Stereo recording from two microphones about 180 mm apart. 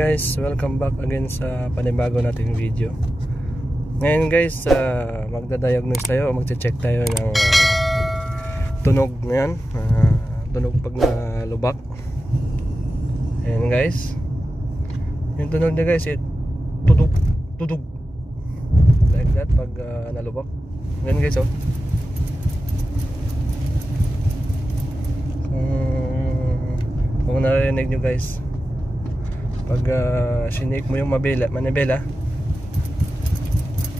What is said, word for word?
Guys, welcome back again sa panibago nating video. Ngayon guys, uh, magda-diagnose tayo, magche-check tayo ng uh, tunog na yan, uh, tunog pag nalubak. Ayan guys, yung tunog na guys, it, tudog, tudog like that pag uh, nalubak. Ayan guys, oh. Kung, kung narinig nyo guys, pag uh, sinake mo yung mabela, manibela,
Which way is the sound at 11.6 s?
20° left (ahead or behind).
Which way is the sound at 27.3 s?
10° left (ahead or behind).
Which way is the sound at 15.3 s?
10° left (ahead or behind).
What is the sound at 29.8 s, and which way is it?
Speech, 15° left (ahead or behind).